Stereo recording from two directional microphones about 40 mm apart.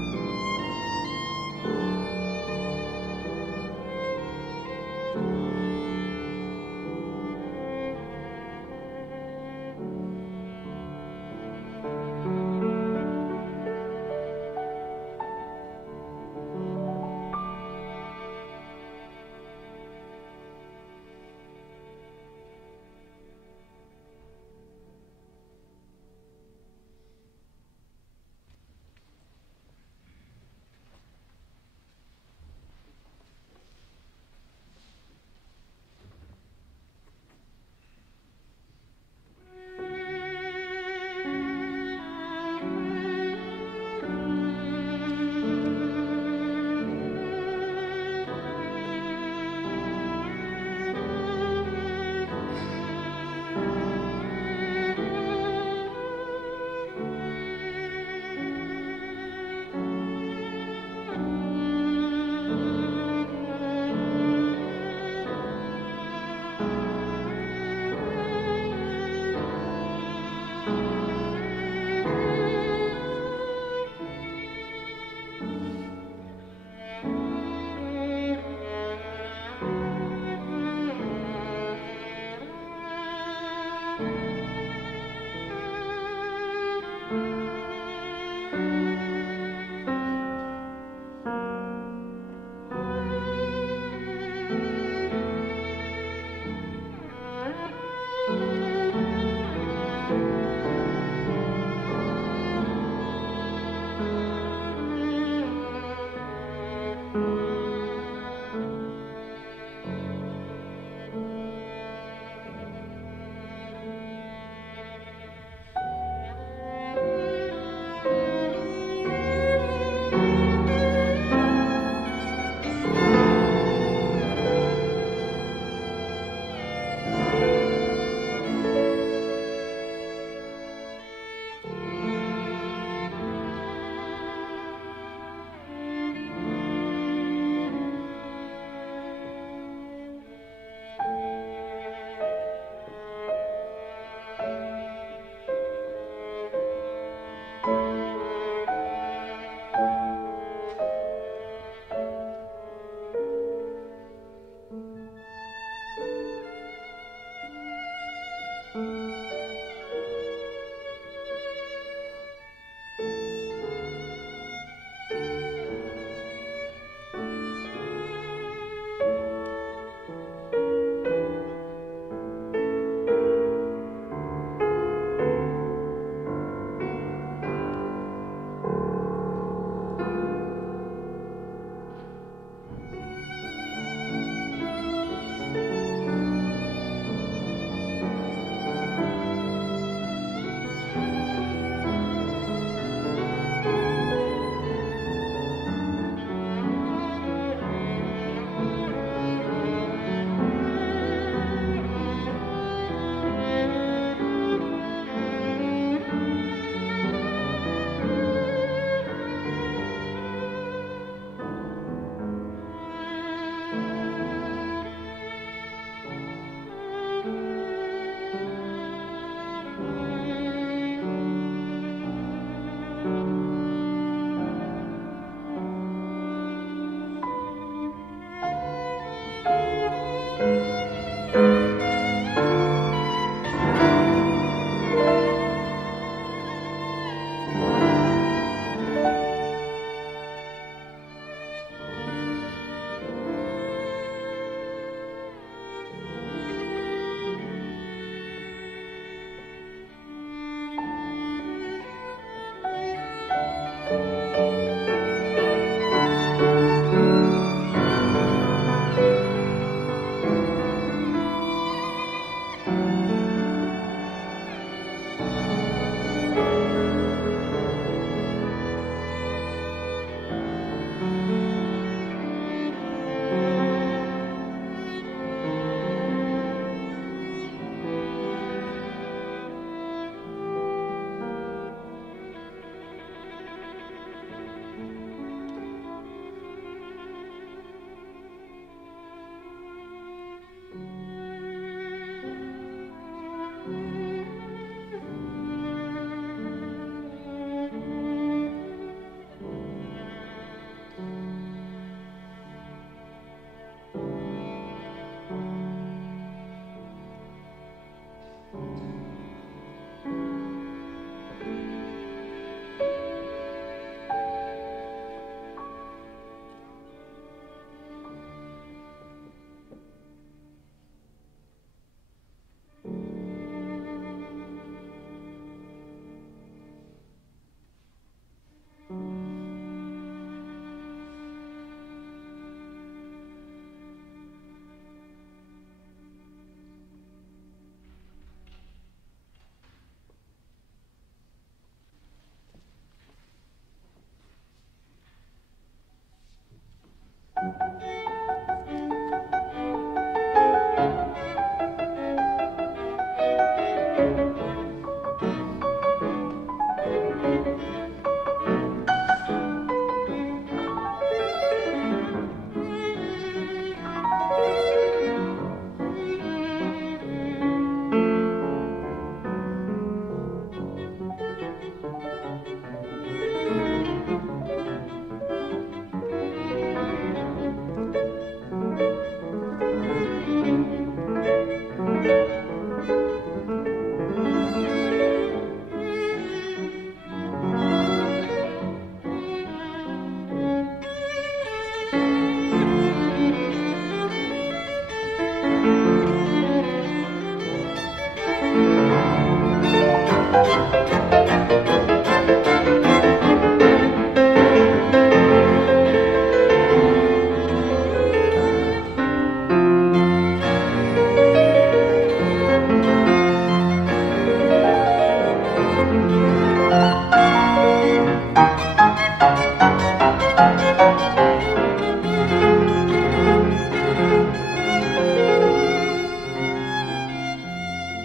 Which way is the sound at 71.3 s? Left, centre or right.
Left.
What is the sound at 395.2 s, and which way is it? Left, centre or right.
Music, right.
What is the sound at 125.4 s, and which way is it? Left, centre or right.
Music, left.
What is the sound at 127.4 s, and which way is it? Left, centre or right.
Music, left.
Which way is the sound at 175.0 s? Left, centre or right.
Left.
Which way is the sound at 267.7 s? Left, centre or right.
Left.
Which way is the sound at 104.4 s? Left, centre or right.
Left.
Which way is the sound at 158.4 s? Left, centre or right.
Left.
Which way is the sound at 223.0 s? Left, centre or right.
Left.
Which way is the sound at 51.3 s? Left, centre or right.
Left.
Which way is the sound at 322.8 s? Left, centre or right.
Left.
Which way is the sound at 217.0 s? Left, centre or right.
Left.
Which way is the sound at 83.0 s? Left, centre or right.
Left.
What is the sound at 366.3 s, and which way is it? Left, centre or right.
Music, right.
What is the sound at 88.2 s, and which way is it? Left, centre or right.
Music, left.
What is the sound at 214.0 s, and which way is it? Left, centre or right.
Music, left.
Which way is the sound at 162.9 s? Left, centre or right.
Left.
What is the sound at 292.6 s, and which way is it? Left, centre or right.
Music, centre.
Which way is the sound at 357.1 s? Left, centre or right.
Centre.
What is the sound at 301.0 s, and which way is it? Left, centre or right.
Music, left.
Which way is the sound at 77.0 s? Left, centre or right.
Left.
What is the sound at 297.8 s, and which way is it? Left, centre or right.
Music, left.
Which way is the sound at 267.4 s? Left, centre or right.
Left.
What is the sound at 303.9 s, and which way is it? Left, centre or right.
Music, left.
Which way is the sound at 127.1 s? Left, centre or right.
Left.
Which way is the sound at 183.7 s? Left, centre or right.
Left.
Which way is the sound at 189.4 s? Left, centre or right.
Left.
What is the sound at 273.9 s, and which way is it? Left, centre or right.
Music, left.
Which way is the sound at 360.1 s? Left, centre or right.
Right.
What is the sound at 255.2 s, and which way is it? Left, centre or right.
Music, left.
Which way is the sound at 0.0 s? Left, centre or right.
Left.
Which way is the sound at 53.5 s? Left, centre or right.
Left.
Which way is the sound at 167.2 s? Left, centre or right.
Left.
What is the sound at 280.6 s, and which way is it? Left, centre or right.
Music, left.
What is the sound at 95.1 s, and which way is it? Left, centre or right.
Music, left.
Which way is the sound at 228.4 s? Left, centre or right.
Left.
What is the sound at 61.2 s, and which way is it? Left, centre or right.
Music, left.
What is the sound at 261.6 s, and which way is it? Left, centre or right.
Music, left.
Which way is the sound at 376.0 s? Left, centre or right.
Right.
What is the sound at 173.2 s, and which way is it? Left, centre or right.
Music, left.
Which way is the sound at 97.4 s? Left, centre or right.
Left.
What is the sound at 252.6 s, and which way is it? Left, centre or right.
Music, left.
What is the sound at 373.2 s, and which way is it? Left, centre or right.
Music, right.